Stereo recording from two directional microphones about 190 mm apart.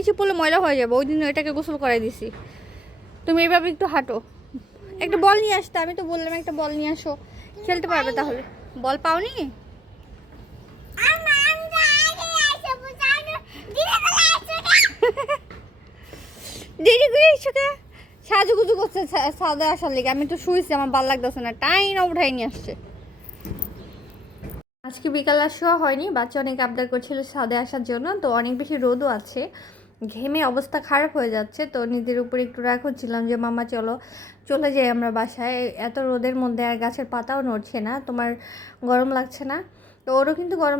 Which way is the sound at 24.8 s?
25° left (ahead or behind).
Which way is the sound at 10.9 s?
15° right (ahead or behind).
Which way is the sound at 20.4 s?
10° left (ahead or behind).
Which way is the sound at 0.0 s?
Centre (ahead or behind).